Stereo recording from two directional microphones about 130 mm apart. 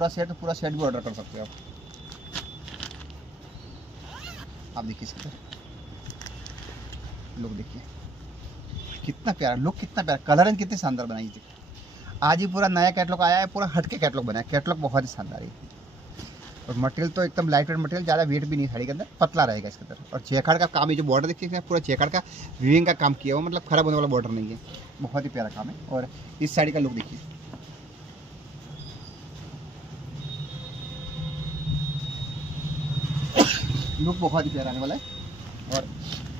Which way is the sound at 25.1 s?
20° right (ahead or behind).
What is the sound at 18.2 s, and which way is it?
Speech, 25° right (ahead or behind).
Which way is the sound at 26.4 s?
55° right (ahead or behind).